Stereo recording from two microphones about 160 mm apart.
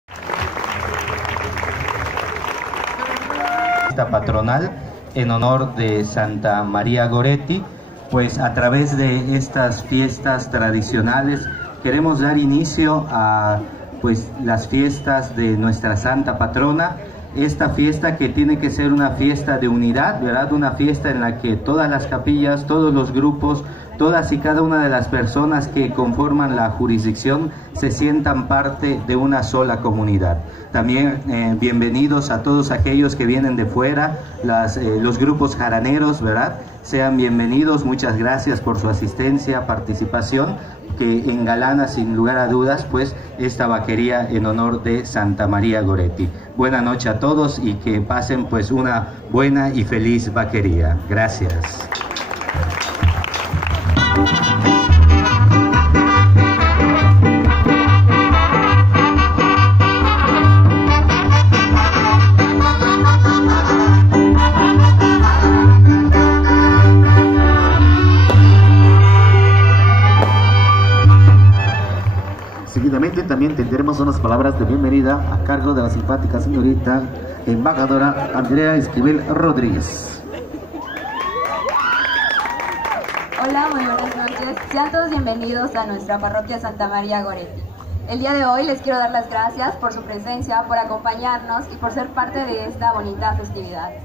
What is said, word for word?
Patronal en honor de Santa María Goretti, pues a través de estas fiestas tradicionales queremos dar inicio a pues las fiestas de nuestra Santa Patrona, esta fiesta que tiene que ser una fiesta de unidad, ¿verdad? Una fiesta en la que todas las capillas, todos los grupos, todas y cada una de las personas que conforman la jurisdicción se sientan parte de una sola comunidad. También eh, bienvenidos a todos aquellos que vienen de fuera, las, eh, los grupos jaraneros, ¿verdad? Sean bienvenidos, muchas gracias por su asistencia, participación, que engalana sin lugar a dudas pues esta vaquería en honor de Santa María Goretti. Buenas noches a todos y que pasen pues una buena y feliz vaquería. Gracias. Seguidamente también tendremos unas palabras de bienvenida a cargo de la simpática señorita embajadora Andrea Esquivel Rodríguez. Hola, muy buenas noches. Sean todos bienvenidos a nuestra parroquia Santa María Goretti. El día de hoy les quiero dar las gracias por su presencia, por acompañarnos y por ser parte de esta bonita festividad.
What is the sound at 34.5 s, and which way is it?
A man's voice, 15° left (ahead or behind).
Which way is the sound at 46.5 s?
10° left (ahead or behind).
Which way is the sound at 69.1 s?
65° left (ahead or behind).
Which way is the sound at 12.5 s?
15° left (ahead or behind).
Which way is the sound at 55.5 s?
50° right (ahead or behind).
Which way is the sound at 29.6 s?
20° right (ahead or behind).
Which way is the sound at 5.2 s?
5° left (ahead or behind).